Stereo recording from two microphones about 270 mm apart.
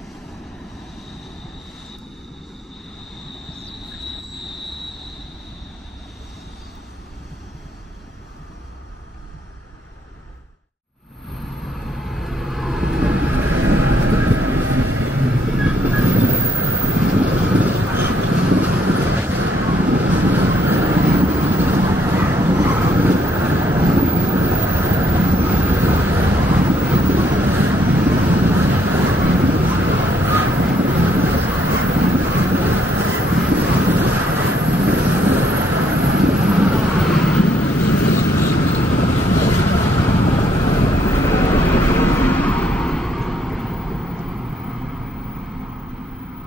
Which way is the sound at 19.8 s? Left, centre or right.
Centre.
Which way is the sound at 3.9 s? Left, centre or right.
Centre.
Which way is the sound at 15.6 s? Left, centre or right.
Centre.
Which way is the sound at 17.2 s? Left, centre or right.
Centre.